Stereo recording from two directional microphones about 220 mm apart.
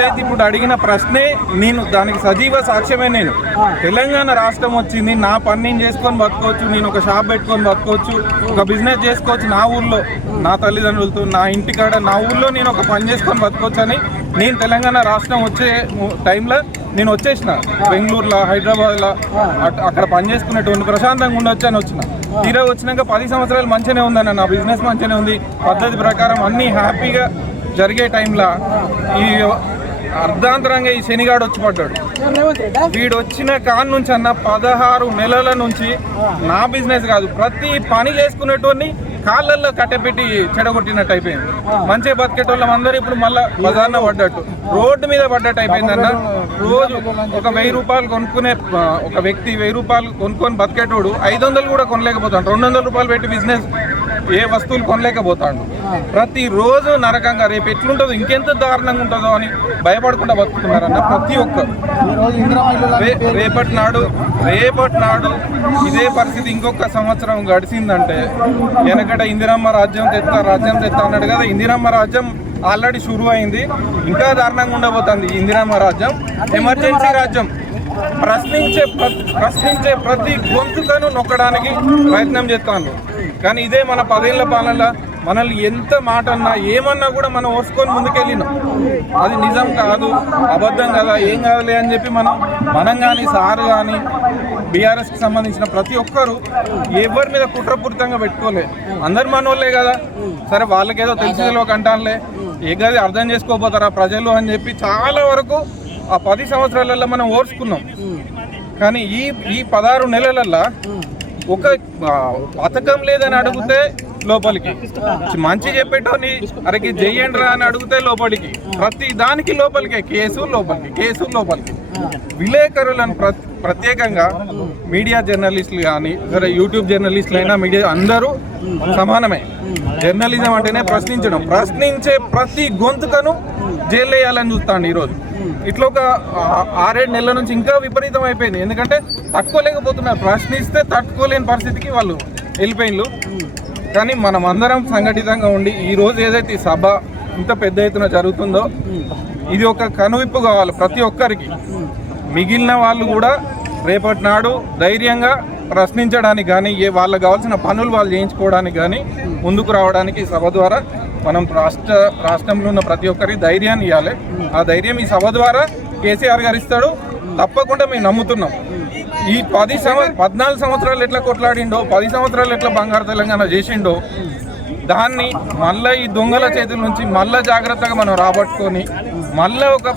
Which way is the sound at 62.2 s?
45° left (ahead or behind).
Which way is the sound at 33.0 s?
5° right (ahead or behind).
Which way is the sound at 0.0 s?
10° right (ahead or behind).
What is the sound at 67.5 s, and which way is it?
A man's voice, 5° right (ahead or behind).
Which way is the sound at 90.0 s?
10° right (ahead or behind).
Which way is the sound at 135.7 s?
5° right (ahead or behind).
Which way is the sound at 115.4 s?
5° right (ahead or behind).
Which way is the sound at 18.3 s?
10° right (ahead or behind).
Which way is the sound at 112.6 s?
5° right (ahead or behind).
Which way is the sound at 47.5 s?
10° right (ahead or behind).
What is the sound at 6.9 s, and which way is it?
Speech, 10° right (ahead or behind).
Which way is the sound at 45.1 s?
10° right (ahead or behind).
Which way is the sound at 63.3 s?
Centre (ahead or behind).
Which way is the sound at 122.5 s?
5° right (ahead or behind).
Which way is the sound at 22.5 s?
10° right (ahead or behind).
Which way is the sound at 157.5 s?
5° right (ahead or behind).